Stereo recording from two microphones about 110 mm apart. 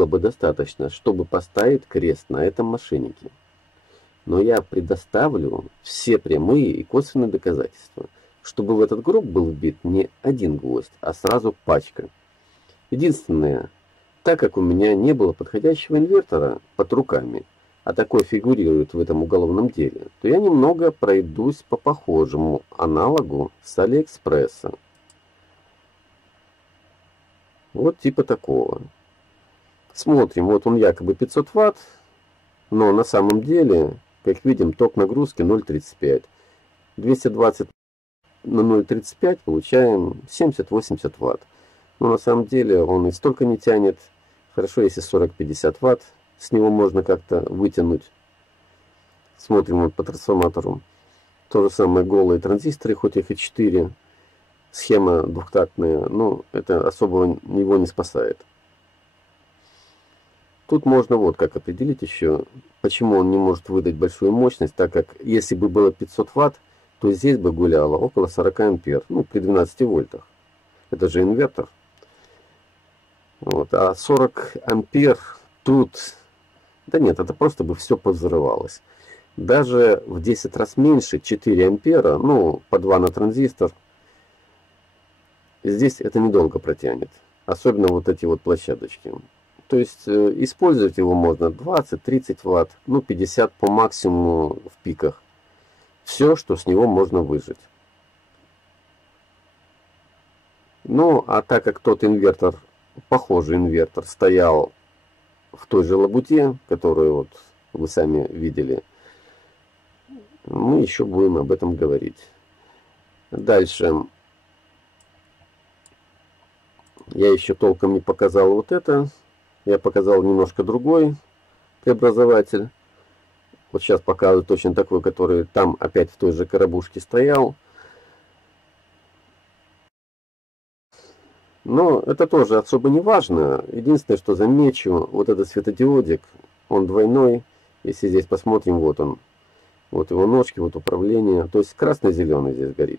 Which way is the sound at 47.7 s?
30° left (ahead or behind).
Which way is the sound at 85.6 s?
30° left (ahead or behind).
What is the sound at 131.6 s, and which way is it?
Speech, 35° left (ahead or behind).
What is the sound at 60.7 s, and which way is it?
Speech, 30° left (ahead or behind).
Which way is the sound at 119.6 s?
30° left (ahead or behind).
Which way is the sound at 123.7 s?
30° left (ahead or behind).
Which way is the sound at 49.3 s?
30° left (ahead or behind).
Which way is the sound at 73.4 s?
30° left (ahead or behind).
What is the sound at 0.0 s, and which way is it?
Speech, 35° left (ahead or behind).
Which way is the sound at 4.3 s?
35° left (ahead or behind).